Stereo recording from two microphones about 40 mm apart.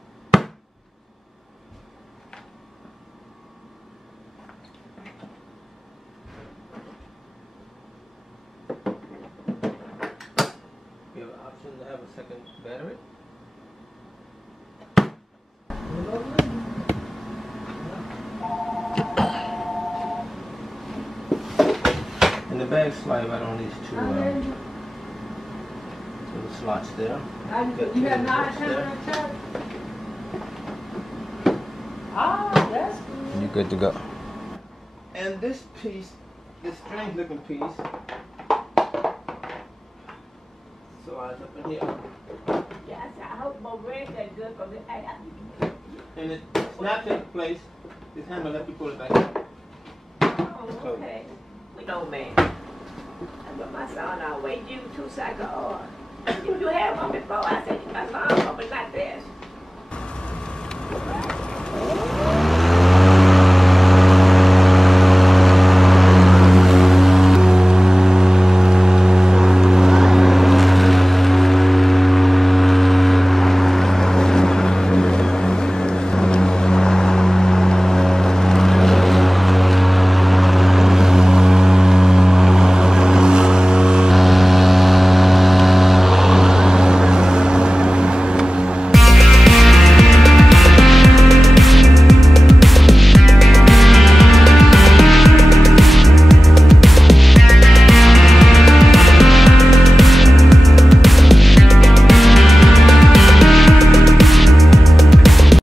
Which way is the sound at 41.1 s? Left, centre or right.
Centre.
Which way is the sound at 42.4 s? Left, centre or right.
Centre.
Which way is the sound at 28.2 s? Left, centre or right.
Centre.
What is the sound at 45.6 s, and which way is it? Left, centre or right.
Drawer open or close, centre.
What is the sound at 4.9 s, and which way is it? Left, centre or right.
Train, centre.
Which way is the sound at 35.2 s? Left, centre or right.
Centre.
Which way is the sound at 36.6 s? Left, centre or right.
Centre.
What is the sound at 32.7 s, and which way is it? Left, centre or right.
Music, centre.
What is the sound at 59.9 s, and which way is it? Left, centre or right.
Vehicle, left.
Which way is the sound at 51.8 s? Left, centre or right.
Centre.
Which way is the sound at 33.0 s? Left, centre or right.
Centre.